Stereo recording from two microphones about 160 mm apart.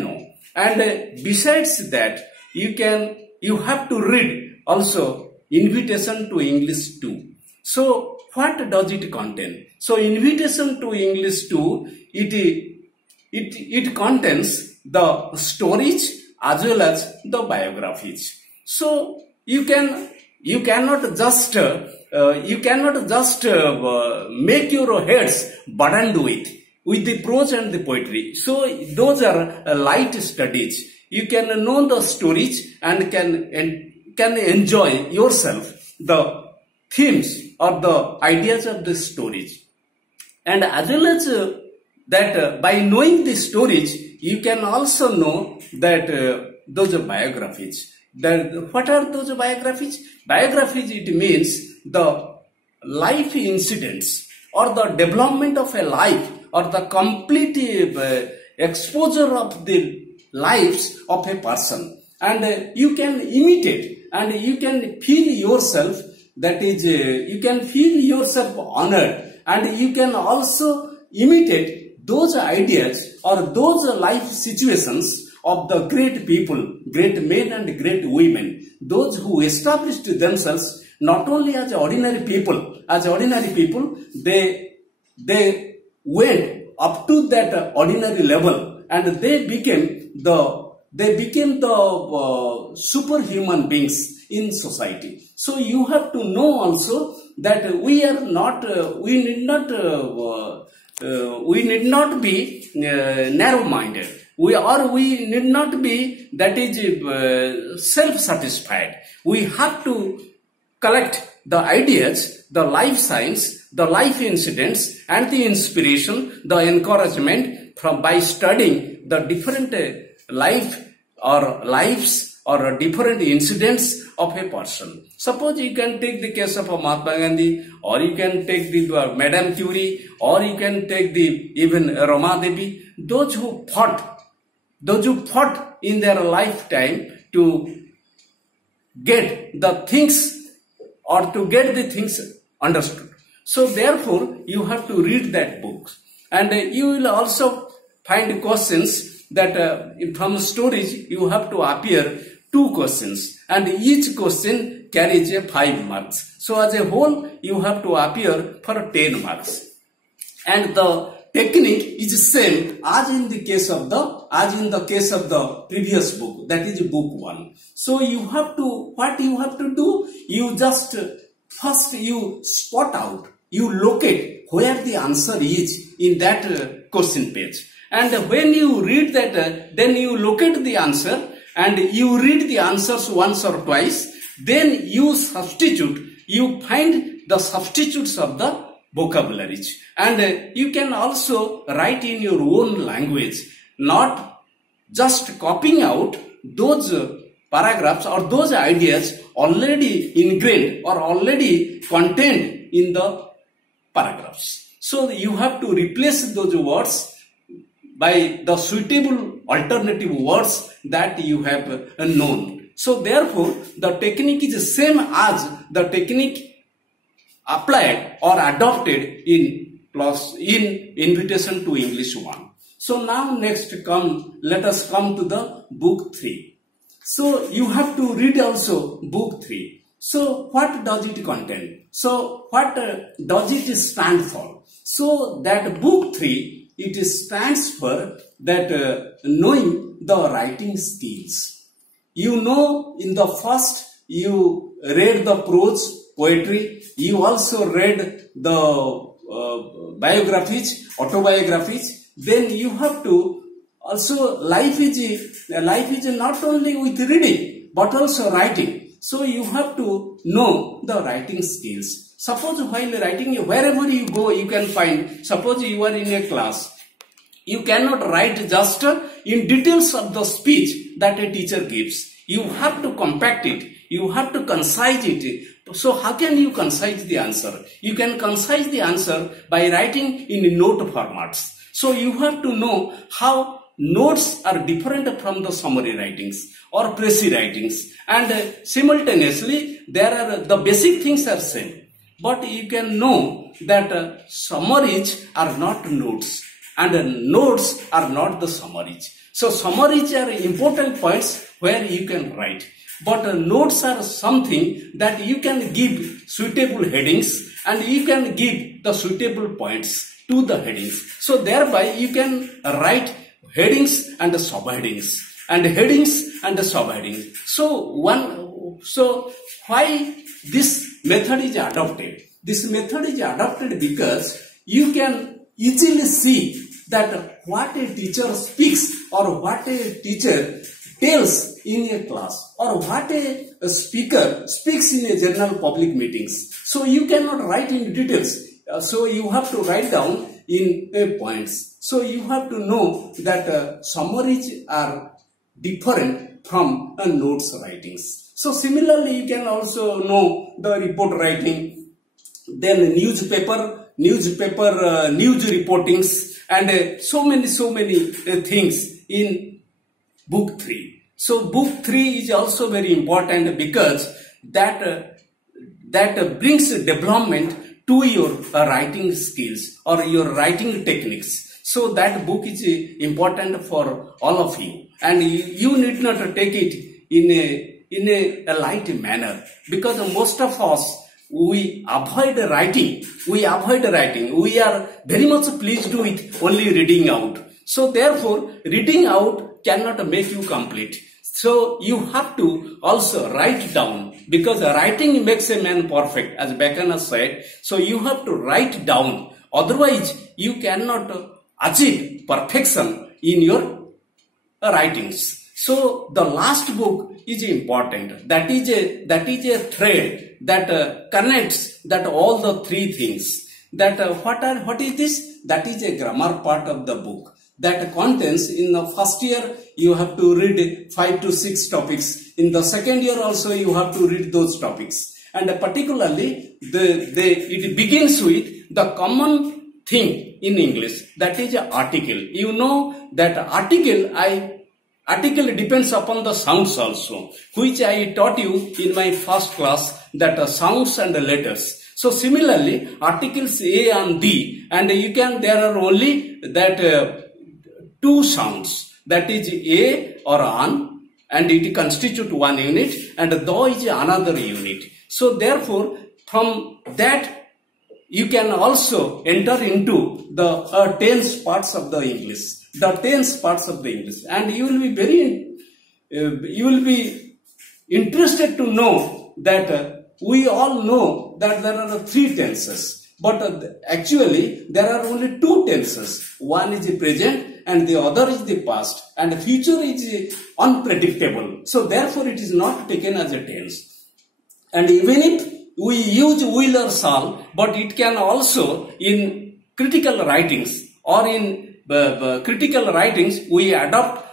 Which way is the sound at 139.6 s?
25° left (ahead or behind).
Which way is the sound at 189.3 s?
25° left (ahead or behind).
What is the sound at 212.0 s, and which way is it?
Speech, 25° left (ahead or behind).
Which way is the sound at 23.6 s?
20° left (ahead or behind).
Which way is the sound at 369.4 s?
15° left (ahead or behind).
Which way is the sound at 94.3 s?
15° left (ahead or behind).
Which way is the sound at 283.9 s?
25° left (ahead or behind).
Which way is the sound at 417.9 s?
25° left (ahead or behind).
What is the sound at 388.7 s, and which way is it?
Speech, 30° left (ahead or behind).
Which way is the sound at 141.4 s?
20° left (ahead or behind).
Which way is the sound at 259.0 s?
15° left (ahead or behind).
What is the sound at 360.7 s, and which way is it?
Speech, 20° left (ahead or behind).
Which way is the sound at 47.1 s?
25° left (ahead or behind).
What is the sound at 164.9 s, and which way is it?
A man's voice, 20° left (ahead or behind).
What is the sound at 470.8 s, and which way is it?
A man's voice, 20° left (ahead or behind).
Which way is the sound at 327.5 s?
15° left (ahead or behind).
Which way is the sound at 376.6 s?
20° left (ahead or behind).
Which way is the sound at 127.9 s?
15° left (ahead or behind).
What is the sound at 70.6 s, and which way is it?
Speech, 20° left (ahead or behind).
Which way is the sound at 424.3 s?
15° left (ahead or behind).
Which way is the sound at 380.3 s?
20° left (ahead or behind).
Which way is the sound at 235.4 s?
10° left (ahead or behind).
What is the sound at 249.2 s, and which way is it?
Mantra, 15° left (ahead or behind).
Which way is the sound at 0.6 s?
25° left (ahead or behind).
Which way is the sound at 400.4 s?
30° left (ahead or behind).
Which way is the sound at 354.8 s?
30° left (ahead or behind).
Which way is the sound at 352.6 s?
15° left (ahead or behind).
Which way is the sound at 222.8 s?
10° left (ahead or behind).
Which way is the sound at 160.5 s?
20° left (ahead or behind).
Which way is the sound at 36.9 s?
25° left (ahead or behind).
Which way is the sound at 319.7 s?
25° left (ahead or behind).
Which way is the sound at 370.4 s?
25° left (ahead or behind).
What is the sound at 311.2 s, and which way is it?
Speech, 20° left (ahead or behind).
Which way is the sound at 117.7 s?
20° left (ahead or behind).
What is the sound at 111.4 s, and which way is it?
Speech, 25° left (ahead or behind).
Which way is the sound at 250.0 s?
20° left (ahead or behind).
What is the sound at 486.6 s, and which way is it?
Speech, 35° left (ahead or behind).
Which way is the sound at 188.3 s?
20° left (ahead or behind).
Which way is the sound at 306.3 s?
25° left (ahead or behind).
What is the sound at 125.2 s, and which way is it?
A man's voice, 20° left (ahead or behind).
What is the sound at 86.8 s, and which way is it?
Speech, 15° left (ahead or behind).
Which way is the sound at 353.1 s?
15° left (ahead or behind).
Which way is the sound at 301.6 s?
20° left (ahead or behind).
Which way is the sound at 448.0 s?
30° left (ahead or behind).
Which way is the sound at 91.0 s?
15° left (ahead or behind).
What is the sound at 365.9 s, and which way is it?
Speech, 25° left (ahead or behind).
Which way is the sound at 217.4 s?
20° left (ahead or behind).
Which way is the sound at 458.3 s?
30° left (ahead or behind).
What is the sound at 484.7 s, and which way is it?
A man's voice, 20° left (ahead or behind).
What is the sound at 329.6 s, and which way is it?
Speech, 15° left (ahead or behind).